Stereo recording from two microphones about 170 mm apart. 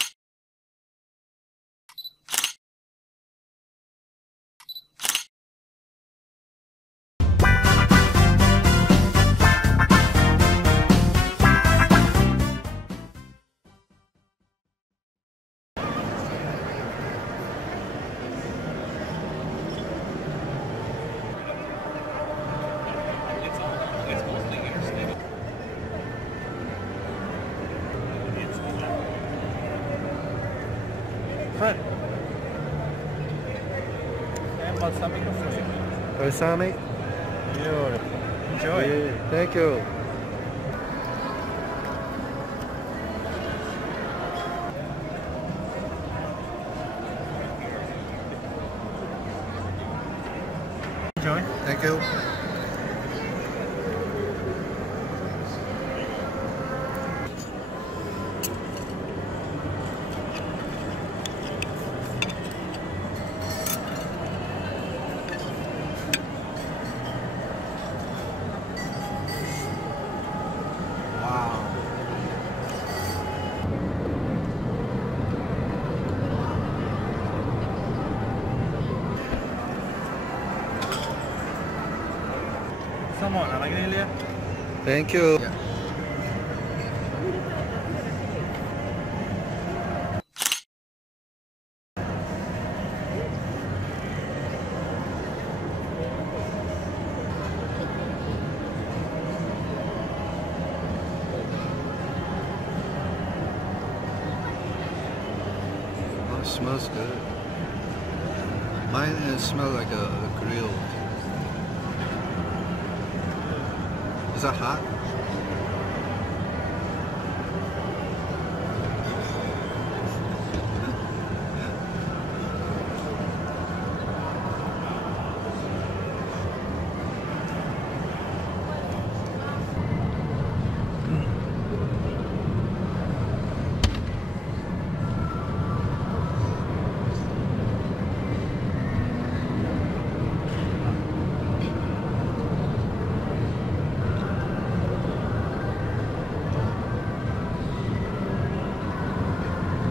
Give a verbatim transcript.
Balsamic. Beautiful. Enjoy. Yeah, thank you. Enjoy. Thank you. Salmon, lagi ni Lia. Thank you. Yeah. Oh, it smells good. Mine it smells like a, a grill. Is that hot?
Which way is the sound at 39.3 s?
Centre (ahead or behind).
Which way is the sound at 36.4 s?
Centre (ahead or behind).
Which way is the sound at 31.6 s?
30° right (ahead or behind).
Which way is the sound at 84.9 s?
Centre (ahead or behind).